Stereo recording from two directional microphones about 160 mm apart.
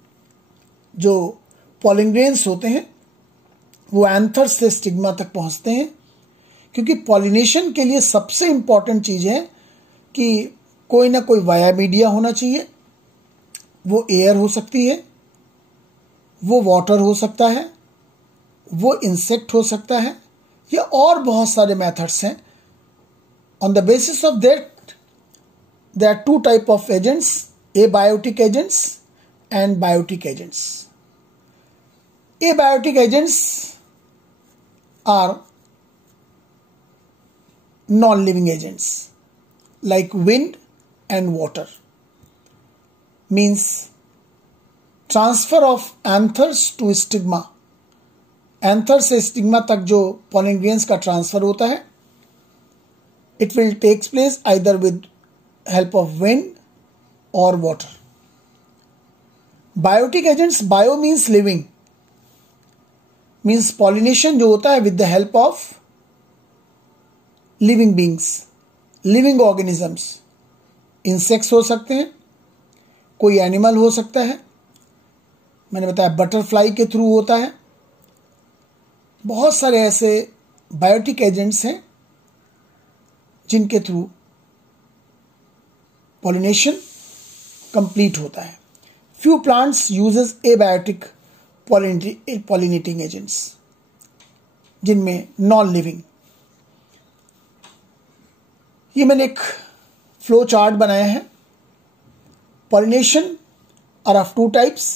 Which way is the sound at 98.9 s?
45° right (ahead or behind).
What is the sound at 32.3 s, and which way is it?
Speech, 45° right (ahead or behind).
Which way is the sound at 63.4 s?
45° right (ahead or behind).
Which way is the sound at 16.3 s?
45° right (ahead or behind).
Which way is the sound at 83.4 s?
45° right (ahead or behind).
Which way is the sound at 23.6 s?
45° right (ahead or behind).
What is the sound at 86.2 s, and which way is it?
Speech, 40° right (ahead or behind).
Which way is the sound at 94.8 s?
40° right (ahead or behind).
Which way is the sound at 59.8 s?
45° right (ahead or behind).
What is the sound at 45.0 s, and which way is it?
Speech, 45° right (ahead or behind).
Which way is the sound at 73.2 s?
40° right (ahead or behind).